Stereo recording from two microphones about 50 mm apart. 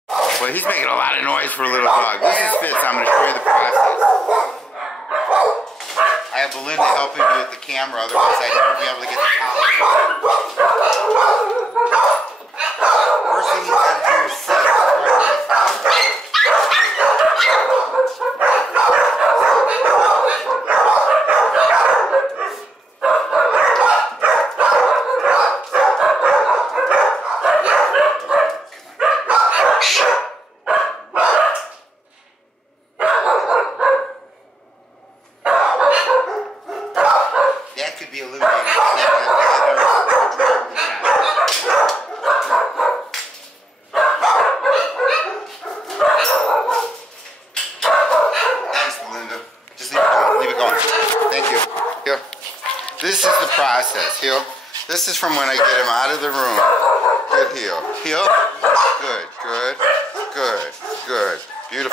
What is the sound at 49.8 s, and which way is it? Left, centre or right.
Bow-wow, centre.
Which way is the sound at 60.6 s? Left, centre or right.
Centre.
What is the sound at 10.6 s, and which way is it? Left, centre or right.
Dog, right.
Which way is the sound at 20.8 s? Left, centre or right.
Centre.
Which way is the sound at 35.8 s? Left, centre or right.
Right.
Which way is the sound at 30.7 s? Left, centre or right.
Right.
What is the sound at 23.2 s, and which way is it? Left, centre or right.
Dog, centre.